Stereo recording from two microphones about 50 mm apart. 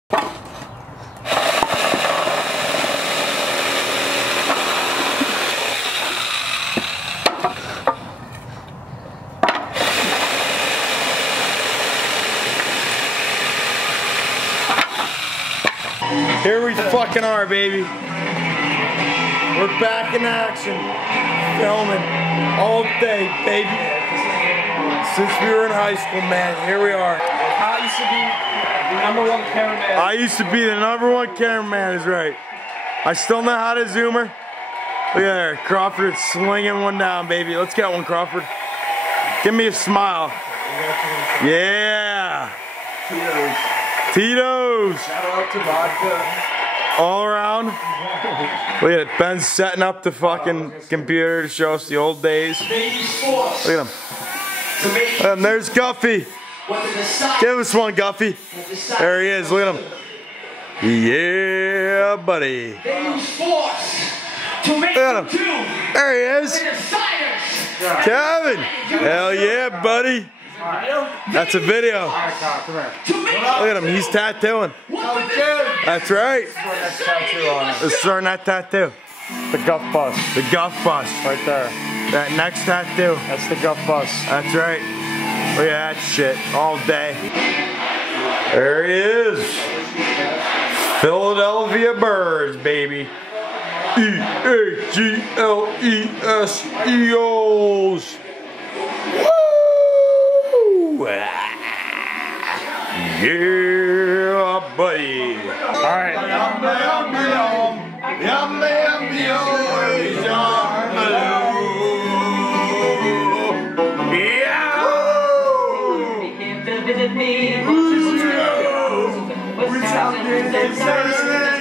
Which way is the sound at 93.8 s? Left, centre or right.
Centre.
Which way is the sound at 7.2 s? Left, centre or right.
Right.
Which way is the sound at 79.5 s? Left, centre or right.
Centre.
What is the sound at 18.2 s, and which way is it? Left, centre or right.
Music, centre.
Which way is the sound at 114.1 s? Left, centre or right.
Centre.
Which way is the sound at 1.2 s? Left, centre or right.
Centre.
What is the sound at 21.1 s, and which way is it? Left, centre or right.
Music, right.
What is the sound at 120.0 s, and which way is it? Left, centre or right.
Music, centre.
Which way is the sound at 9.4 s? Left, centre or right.
Centre.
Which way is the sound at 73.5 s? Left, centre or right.
Centre.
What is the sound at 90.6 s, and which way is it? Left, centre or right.
Speech, centre.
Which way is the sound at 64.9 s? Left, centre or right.
Centre.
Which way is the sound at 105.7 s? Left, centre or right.
Centre.